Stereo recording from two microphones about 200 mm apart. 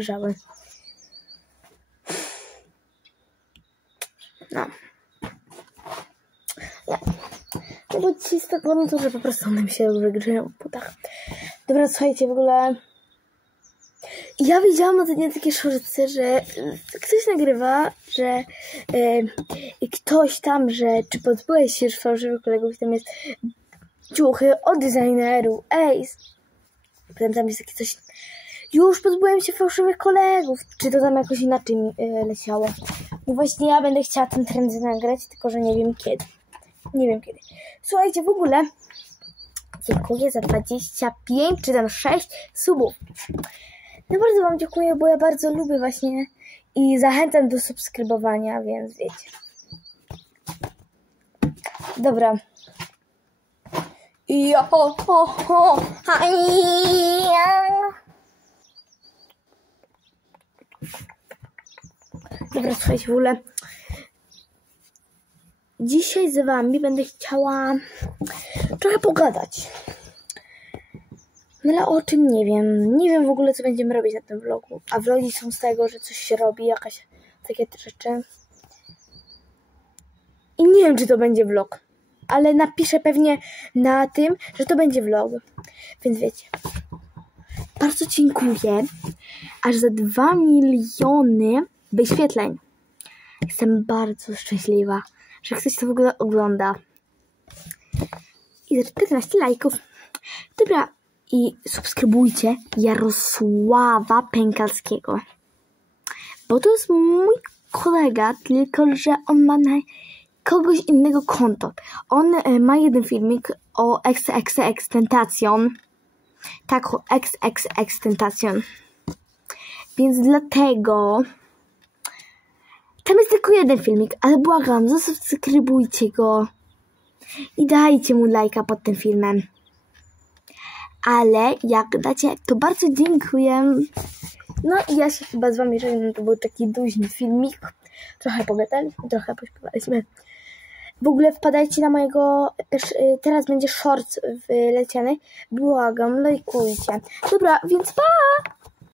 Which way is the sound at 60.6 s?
Centre (ahead or behind).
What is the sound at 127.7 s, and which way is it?
Speech, 5° right (ahead or behind).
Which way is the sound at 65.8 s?
15° right (ahead or behind).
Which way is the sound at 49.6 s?
10° right (ahead or behind).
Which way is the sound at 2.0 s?
10° left (ahead or behind).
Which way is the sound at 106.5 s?
Centre (ahead or behind).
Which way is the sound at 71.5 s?
5° left (ahead or behind).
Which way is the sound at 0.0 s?
5° left (ahead or behind).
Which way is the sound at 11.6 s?
10° left (ahead or behind).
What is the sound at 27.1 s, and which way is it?
Speech, centre (ahead or behind).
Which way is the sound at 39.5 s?
Centre (ahead or behind).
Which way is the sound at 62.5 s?
5° right (ahead or behind).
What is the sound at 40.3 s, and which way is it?
Speech, 5° right (ahead or behind).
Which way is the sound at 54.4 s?
15° right (ahead or behind).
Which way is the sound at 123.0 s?
10° right (ahead or behind).